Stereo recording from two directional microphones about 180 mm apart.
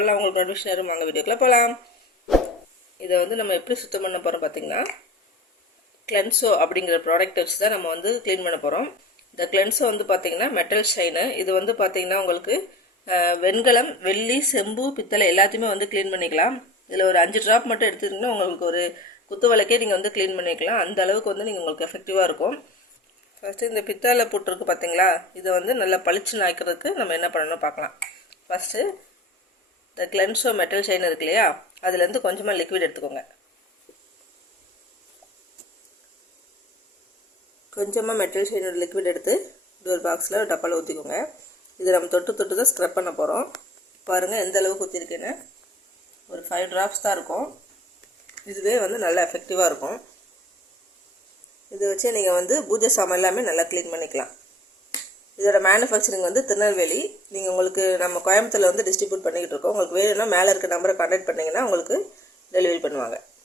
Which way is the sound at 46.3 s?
15° left (ahead or behind).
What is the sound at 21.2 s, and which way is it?
Speech, 45° left (ahead or behind).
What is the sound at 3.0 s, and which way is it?
Speech, 55° left (ahead or behind).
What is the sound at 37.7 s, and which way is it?
Speech, 15° left (ahead or behind).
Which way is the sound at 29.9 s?
65° left (ahead or behind).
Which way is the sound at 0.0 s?
55° left (ahead or behind).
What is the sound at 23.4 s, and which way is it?
Speech, 60° left (ahead or behind).